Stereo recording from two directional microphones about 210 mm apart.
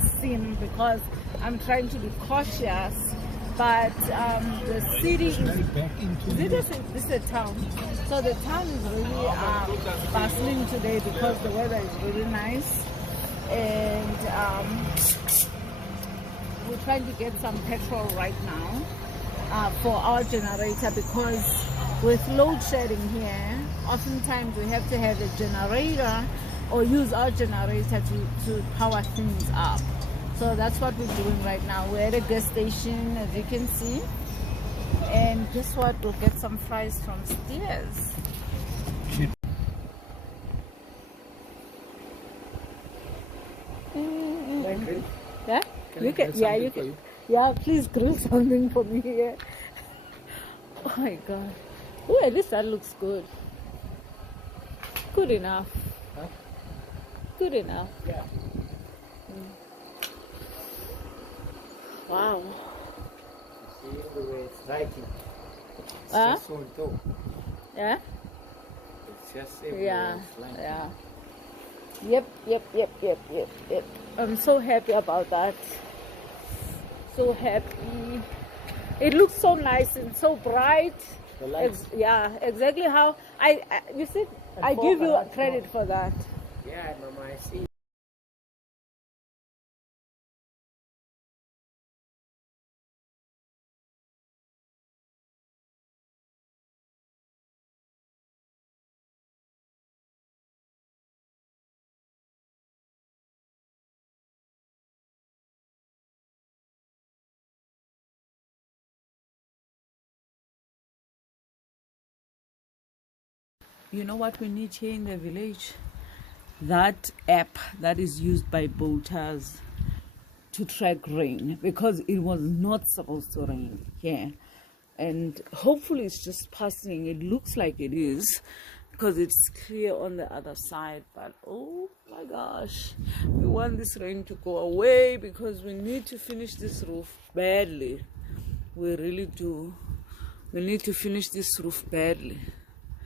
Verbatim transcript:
scene because I'm trying to be cautious, but um, the city is, this is a town, so the town is really um, bustling today because the weather is really nice, and um, we're trying to get some petrol right now uh, for our generator, because with load shedding here, oftentimes we have to have a generator or use our generator to, to power things up. So that's what we're doing right now. We're at a gas station, as you can see. And guess what? We'll get some fries from Steers. Mm-hmm. Yeah? Can you can, yeah, you can. You? Yeah, please grill something for me here. Oh my God. Oh, at least that looks good. Good enough. Huh? Good enough. Yeah. Mm. Wow. See the way it's writing. It's uh? just one too. Yeah? It's just everywhere. Yeah. It's yeah. Yep, yep, yep, yep, yep, yep. I'm so happy about that. So happy. It looks so nice and so bright. The lights. Ex yeah, exactly how I, I you see, I give you credit for that. Yeah, Mama, I see. You know what we need here in the village? That app that is used by boaters to track rain, because it was not supposed to rain here. And hopefully it's just passing. It looks like it is because it's clear on the other side. But oh my gosh, we want this rain to go away because we need to finish this roof badly. We really do. We need to finish this roof badly.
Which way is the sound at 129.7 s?
20° left (ahead or behind).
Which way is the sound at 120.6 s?
35° left (ahead or behind).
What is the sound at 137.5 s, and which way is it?
Speech, 30° left (ahead or behind).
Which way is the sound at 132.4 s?
30° left (ahead or behind).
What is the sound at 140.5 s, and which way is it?
Speech, 40° left (ahead or behind).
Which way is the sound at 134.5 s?
15° left (ahead or behind).